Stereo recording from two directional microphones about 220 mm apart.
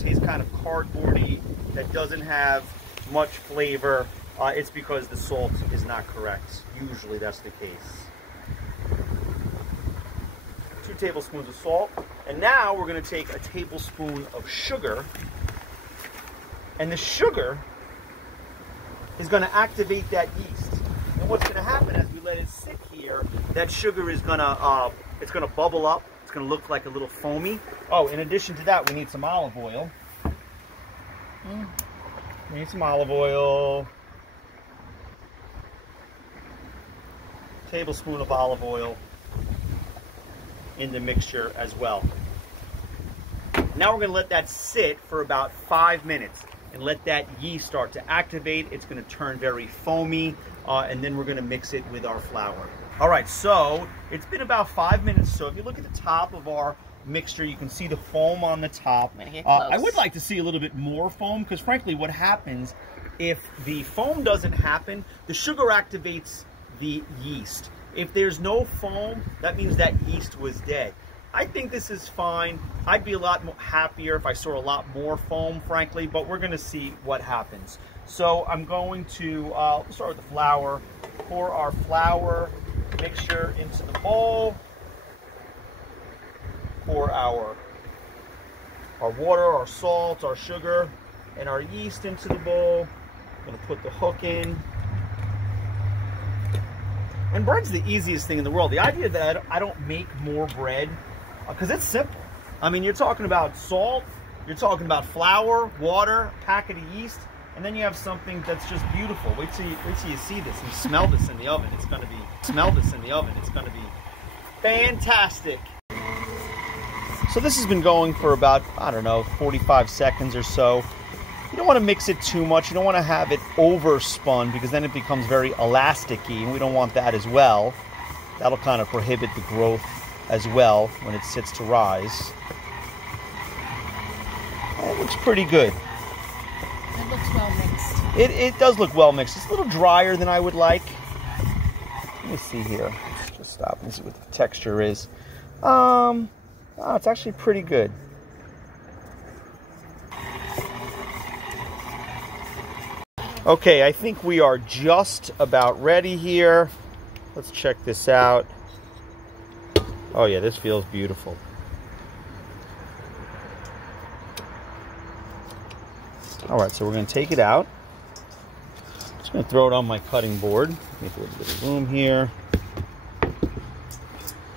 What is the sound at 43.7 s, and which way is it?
Speech, 20° right (ahead or behind).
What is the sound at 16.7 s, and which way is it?
Speech, 5° right (ahead or behind).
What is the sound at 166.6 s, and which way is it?
Speech, 10° right (ahead or behind).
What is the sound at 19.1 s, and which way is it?
Speech, 15° right (ahead or behind).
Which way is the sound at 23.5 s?
10° right (ahead or behind).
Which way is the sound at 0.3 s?
15° right (ahead or behind).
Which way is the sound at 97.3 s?
15° right (ahead or behind).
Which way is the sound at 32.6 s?
35° right (ahead or behind).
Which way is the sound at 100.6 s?
15° right (ahead or behind).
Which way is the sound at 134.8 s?
5° left (ahead or behind).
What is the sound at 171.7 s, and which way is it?
Speech, 30° right (ahead or behind).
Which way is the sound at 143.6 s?
10° right (ahead or behind).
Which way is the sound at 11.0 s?
10° right (ahead or behind).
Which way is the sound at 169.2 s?
20° right (ahead or behind).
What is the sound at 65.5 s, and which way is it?
Speech, 20° right (ahead or behind).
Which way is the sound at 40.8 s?
20° right (ahead or behind).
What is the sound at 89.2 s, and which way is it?
Speech, 10° right (ahead or behind).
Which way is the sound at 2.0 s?
15° right (ahead or behind).